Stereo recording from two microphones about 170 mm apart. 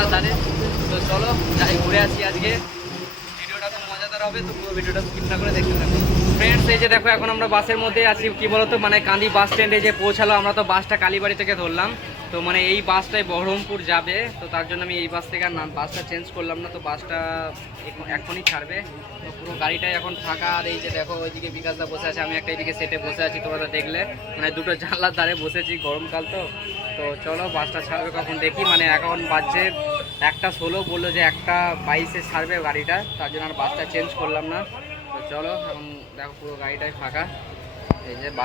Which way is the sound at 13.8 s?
5° right (ahead or behind).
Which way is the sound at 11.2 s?
5° right (ahead or behind).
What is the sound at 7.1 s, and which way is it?
Speech, 15° left (ahead or behind).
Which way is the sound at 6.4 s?
10° right (ahead or behind).